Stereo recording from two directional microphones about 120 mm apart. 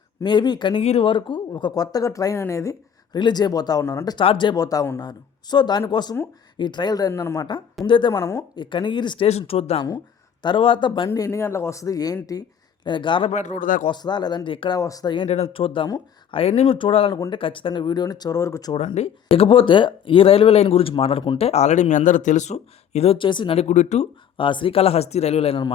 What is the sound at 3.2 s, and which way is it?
Speech, 40° left (ahead or behind).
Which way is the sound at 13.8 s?
35° left (ahead or behind).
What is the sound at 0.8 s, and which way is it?
Speech, 60° left (ahead or behind).